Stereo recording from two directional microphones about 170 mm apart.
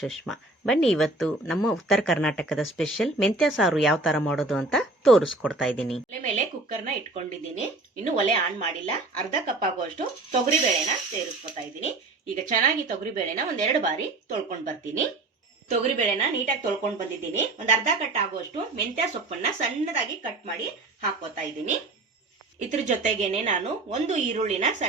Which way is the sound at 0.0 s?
Centre (ahead or behind).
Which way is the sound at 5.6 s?
5° left (ahead or behind).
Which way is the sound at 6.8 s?
40° right (ahead or behind).